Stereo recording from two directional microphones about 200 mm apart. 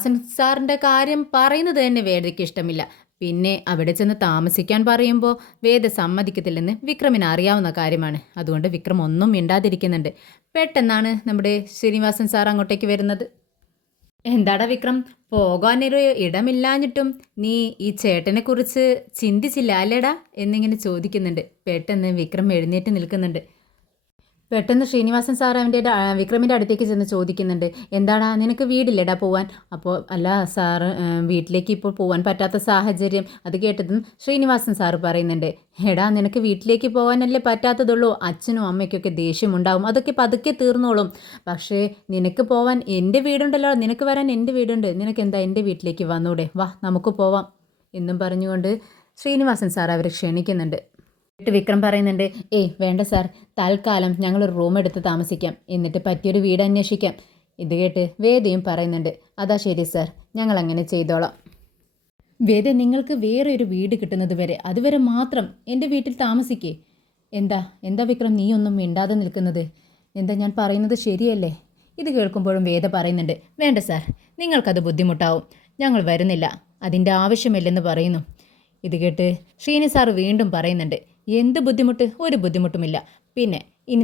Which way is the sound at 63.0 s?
30° left (ahead or behind).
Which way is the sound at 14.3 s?
30° left (ahead or behind).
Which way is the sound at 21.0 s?
50° left (ahead or behind).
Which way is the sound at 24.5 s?
25° left (ahead or behind).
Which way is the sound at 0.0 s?
40° left (ahead or behind).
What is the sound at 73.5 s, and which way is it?
A woman's voice, 40° left (ahead or behind).